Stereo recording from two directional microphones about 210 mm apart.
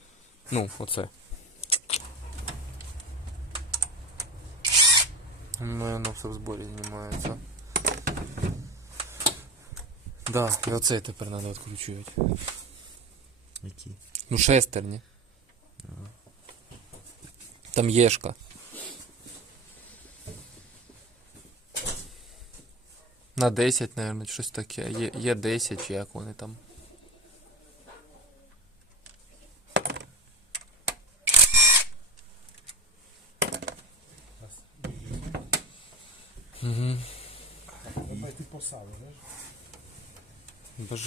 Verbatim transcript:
Ну, оце. Ну, воно все в зборі знімається. Да, і оце тепер треба відкручувати. Які? Ну, шестерні. Ага. Там єшка. На десять, мабуть, щось таке. Є, є десять, чи як вони там. Угу. Давай ти посади, знаєш?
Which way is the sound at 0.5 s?
25° left (ahead or behind).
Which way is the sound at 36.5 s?
25° left (ahead or behind).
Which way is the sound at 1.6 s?
30° left (ahead or behind).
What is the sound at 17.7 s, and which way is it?
Speech, 30° right (ahead or behind).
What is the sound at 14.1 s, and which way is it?
Speech, 30° right (ahead or behind).